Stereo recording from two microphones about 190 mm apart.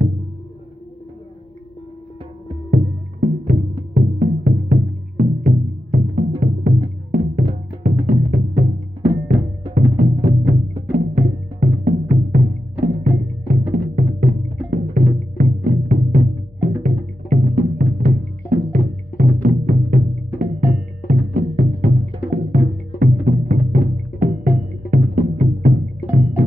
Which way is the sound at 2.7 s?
45° right (ahead or behind).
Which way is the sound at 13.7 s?
45° right (ahead or behind).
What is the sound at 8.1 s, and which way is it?
Music, 40° right (ahead or behind).